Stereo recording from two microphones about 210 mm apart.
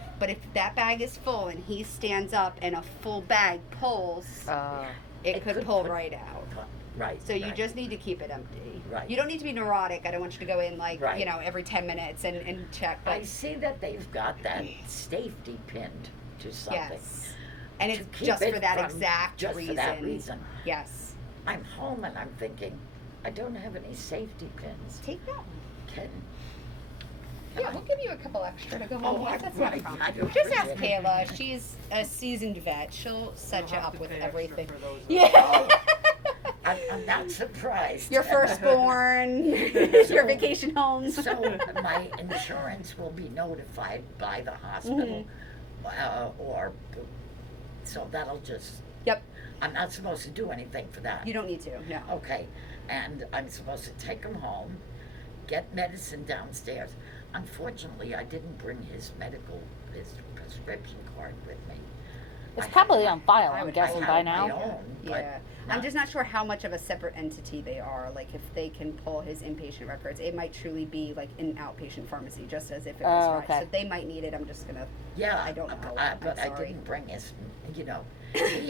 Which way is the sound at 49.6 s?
55° right (ahead or behind).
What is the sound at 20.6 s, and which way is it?
A woman's voice, 30° right (ahead or behind).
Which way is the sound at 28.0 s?
20° right (ahead or behind).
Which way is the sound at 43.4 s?
55° right (ahead or behind).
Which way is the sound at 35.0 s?
25° right (ahead or behind).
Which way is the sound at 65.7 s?
10° right (ahead or behind).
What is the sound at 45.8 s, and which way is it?
Speech, 55° right (ahead or behind).